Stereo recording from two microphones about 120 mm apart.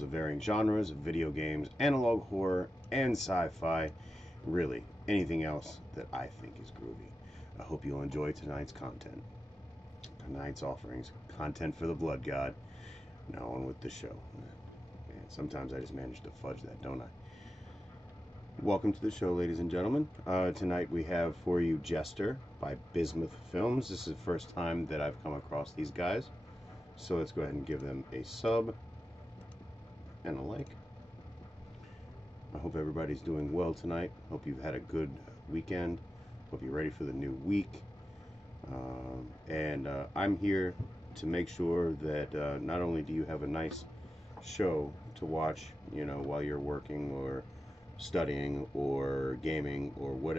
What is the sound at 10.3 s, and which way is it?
Speech, centre (ahead or behind).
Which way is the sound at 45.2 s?
Centre (ahead or behind).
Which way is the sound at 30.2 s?
Centre (ahead or behind).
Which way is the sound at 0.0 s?
5° left (ahead or behind).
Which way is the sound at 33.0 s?
Centre (ahead or behind).